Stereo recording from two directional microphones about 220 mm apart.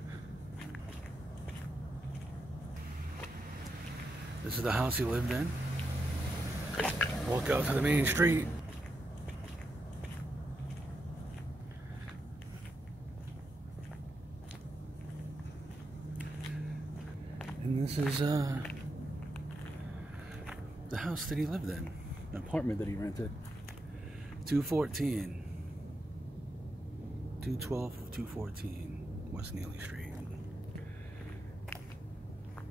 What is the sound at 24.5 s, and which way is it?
Speech, centre (ahead or behind).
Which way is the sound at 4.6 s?
5° right (ahead or behind).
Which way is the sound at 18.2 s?
15° right (ahead or behind).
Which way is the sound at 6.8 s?
5° left (ahead or behind).